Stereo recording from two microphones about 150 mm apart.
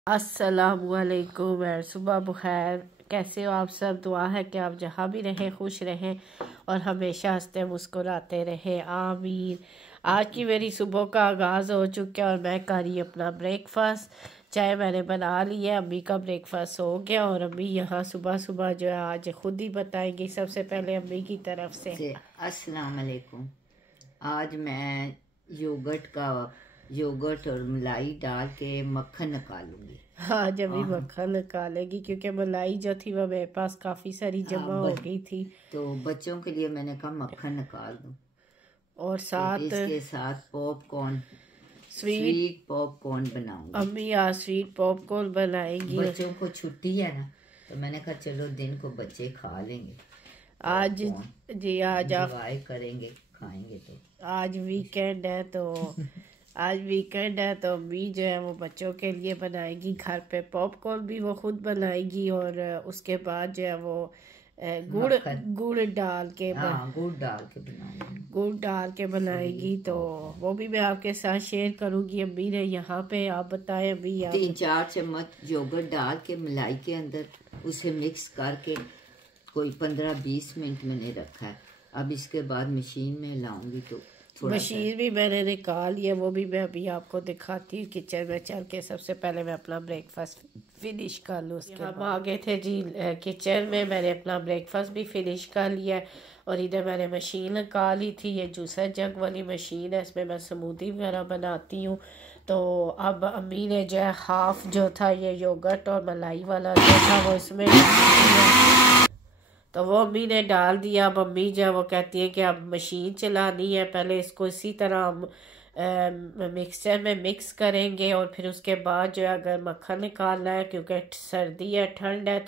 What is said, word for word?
अस्सलामुअलैकुम, सुबह बखैर। कैसे हो आप सब? दुआ है कि आप जहाँ भी रहें खुश रहें और हमेशा हंसते मुस्कुराते रहें, आमीन। आज की मेरी सुबह का आगाज़ हो चुका है और मैं कर रही अपना ब्रेकफास्ट। चाय मैंने बना ली है, अम्मी का ब्रेकफास्ट हो गया और अम्मी यहाँ सुबह सुबह जो है आज खुद ही बताएंगी। सबसे पहले अम्मी की तरफ से, से अस्सलाम वालेकुम। आज मैं योगर्ट का योगर्ट और मलाई डाल के मक्खन निकालूंगी। हाँ, जब भी मक्खन निकालेगी क्योंकि मलाई जो थी वो मेरे पास काफ़ी सारी जमा हो गई थी, तो बच्चों के लिए मैंने कहा मक्खन निकाल दूं। और साथ तो इसके साथ पॉपकॉर्न, स्वीट पॉपकॉर्न बनाऊंगी। अम्मी आज स्वीट पॉपकॉर्न बनाएंगी। बच्चों को छुट्टी है ना, तो मैंने कहा चलो दिन को बच्चे खा लेंगे आज। जी आज आप करेंगे, खाएंगे। तो आज वीकेंड है तो आज वीकेंड है तो अम्मी जो है वो बच्चों के लिए बनाएगी घर पे पॉपकॉर्न भी वो खुद बनाएगी और उसके बाद जो है वो गुड़ गुड़ डाल के हाँ, गुड़ डाल के बनाएगी गुड़ डाल के बनाएगी तो वो भी मैं आपके साथ शेयर करूंगी। अम्मी ने यहाँ पे, आप बताएं अम्मी। तीन चार चम्मच योगर्ट डाल के मलाई के अंदर उसे मिक्स करके कोई पंद्रह बीस मिनट मैंने रखा है। अब इसके बाद मशीन में लाऊंगी तो मशीन भी मैंने निकाल लिया, वो भी मैं अभी आपको दिखाती हूँ किचन में चल के। सबसे पहले मैं अपना ब्रेकफास्ट फिनिश कर लूँ। उसके हम आ गए थे जी किचन में, मैंने अपना ब्रेकफास्ट भी फिनिश कर लिया और इधर मैंने मशीन निकाल ली थी। ये जूसर जग वाली मशीन है, इसमें मैं स्मूदी वगैरह बनाती हूँ। तो अब अम्मी ने जो है हाफ जो था ये योगर्ट और मलाई वाला जो था वो इसमें तो वो अम्मी ने डाल दिया। अब अम्मी जो है वो कहती है कि अब मशीन चलानी है, पहले इसको इसी तरह हम मिक्सचर में मिक्स करेंगे और फिर उसके बाद जो है अगर मक्खन निकालना है, क्योंकि सर्दी है ठंड है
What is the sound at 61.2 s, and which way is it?
Speech, 20° right (ahead or behind).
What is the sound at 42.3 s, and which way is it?
Speech, 25° left (ahead or behind).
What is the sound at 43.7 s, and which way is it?
Speech, 10° right (ahead or behind).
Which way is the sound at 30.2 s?
15° right (ahead or behind).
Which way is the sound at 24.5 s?
25° left (ahead or behind).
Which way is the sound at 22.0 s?
25° left (ahead or behind).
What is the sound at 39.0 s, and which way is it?
A woman's voice, 10° right (ahead or behind).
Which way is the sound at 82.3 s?
25° left (ahead or behind).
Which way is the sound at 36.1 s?
30° left (ahead or behind).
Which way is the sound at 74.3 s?
35° left (ahead or behind).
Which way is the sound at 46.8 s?
25° left (ahead or behind).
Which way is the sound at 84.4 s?
10° right (ahead or behind).